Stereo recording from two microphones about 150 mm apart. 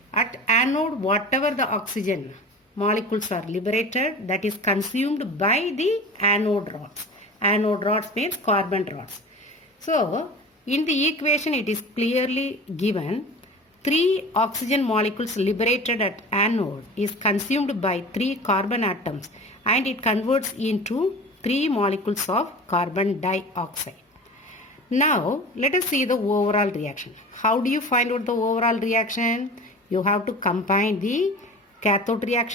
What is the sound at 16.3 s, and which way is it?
Speech, 45° left (ahead or behind).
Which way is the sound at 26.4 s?
45° left (ahead or behind).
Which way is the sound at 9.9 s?
55° left (ahead or behind).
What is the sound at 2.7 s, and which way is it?
Speech, 45° left (ahead or behind).